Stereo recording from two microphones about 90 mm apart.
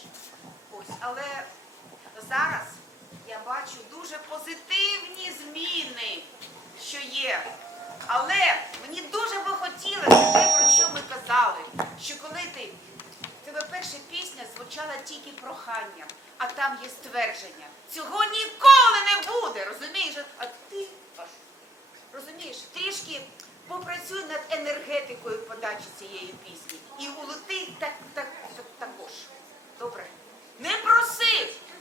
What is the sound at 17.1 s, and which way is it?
A woman's voice, centre (ahead or behind).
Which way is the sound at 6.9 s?
Centre (ahead or behind).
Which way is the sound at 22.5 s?
Centre (ahead or behind).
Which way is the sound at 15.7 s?
5° right (ahead or behind).